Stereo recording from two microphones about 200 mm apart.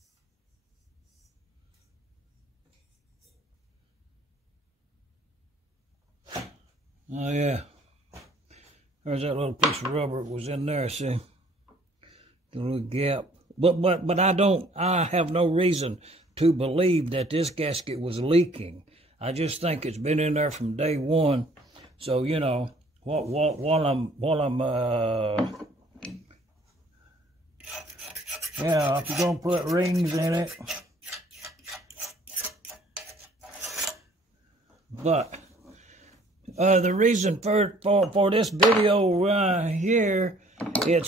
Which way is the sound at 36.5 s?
35° right (ahead or behind).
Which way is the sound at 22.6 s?
30° right (ahead or behind).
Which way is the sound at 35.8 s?
35° right (ahead or behind).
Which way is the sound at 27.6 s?
5° right (ahead or behind).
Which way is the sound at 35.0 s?
35° right (ahead or behind).